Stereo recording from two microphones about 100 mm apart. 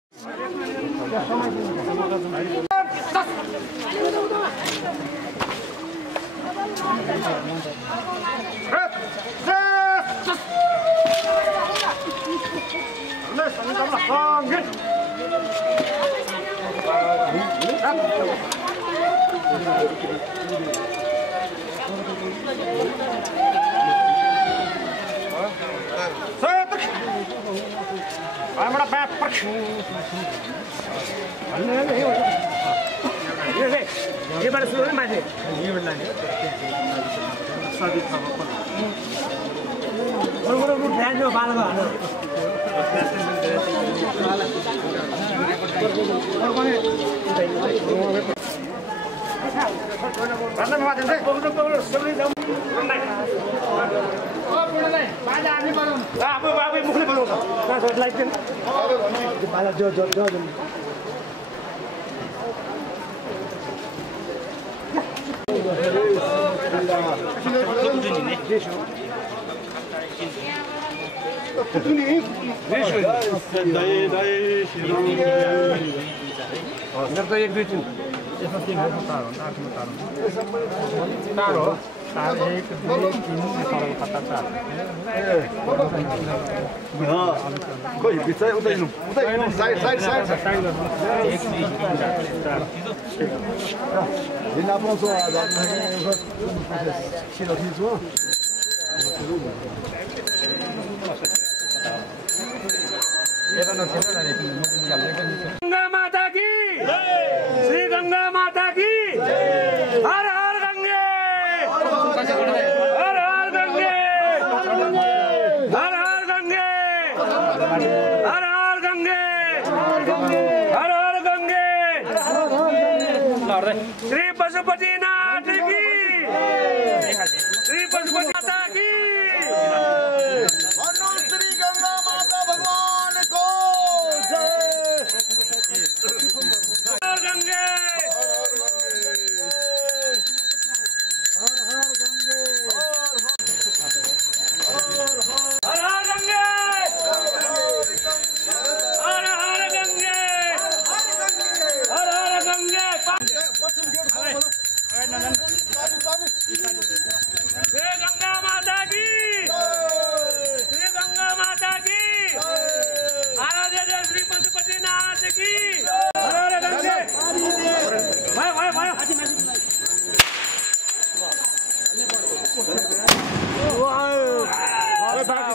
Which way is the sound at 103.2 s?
15° right (ahead or behind).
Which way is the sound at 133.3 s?
35° right (ahead or behind).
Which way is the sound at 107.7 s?
40° right (ahead or behind).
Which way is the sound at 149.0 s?
5° left (ahead or behind).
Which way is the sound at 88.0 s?
5° left (ahead or behind).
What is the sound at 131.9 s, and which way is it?
Music, 30° right (ahead or behind).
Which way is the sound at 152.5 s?
35° left (ahead or behind).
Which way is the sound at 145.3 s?
Centre (ahead or behind).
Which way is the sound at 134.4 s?
45° right (ahead or behind).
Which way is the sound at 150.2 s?
15° left (ahead or behind).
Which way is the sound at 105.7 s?
35° right (ahead or behind).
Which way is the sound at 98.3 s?
20° right (ahead or behind).